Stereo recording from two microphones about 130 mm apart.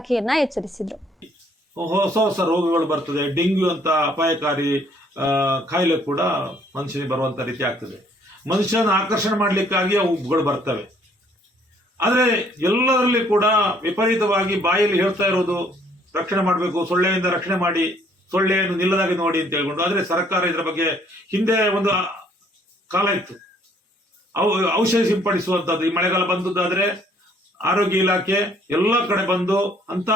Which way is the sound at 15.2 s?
15° right (ahead or behind).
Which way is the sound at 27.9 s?
20° right (ahead or behind).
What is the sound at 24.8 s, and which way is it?
A man's voice, 20° right (ahead or behind).